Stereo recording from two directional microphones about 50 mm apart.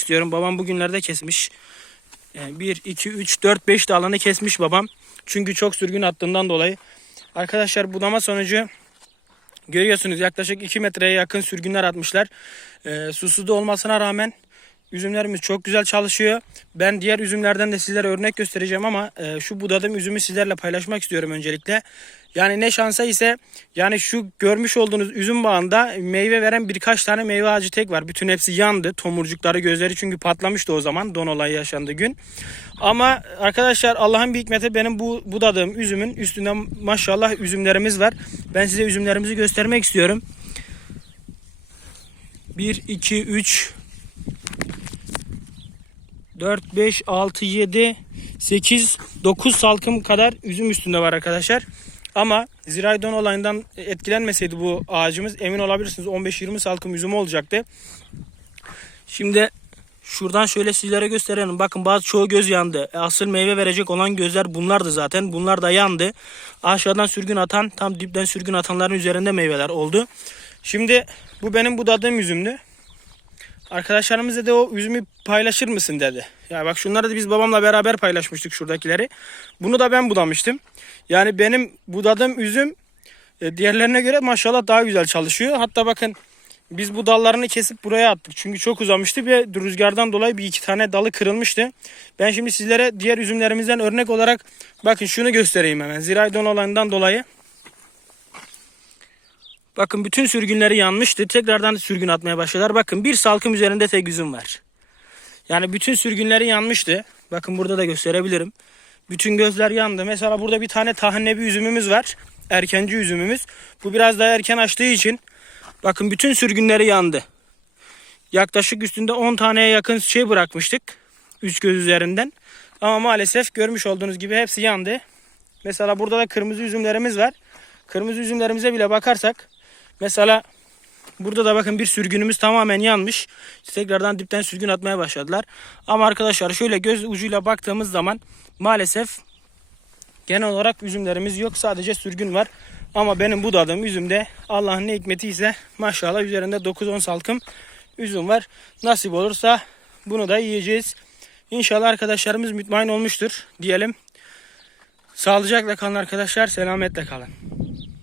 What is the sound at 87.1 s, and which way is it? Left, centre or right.
Speech, centre.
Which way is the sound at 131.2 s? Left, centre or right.
Left.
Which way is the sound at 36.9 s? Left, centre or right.
Centre.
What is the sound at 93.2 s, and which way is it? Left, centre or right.
Speech, left.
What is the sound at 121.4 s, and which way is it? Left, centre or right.
Speech, left.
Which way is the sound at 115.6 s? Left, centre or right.
Centre.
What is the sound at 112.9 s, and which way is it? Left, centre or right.
Speech, left.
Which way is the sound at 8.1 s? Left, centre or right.
Left.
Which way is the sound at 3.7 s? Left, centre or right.
Left.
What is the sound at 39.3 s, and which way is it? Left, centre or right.
Speech, left.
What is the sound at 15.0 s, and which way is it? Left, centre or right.
Speech, left.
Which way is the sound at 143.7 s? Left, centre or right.
Left.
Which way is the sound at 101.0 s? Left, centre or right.
Left.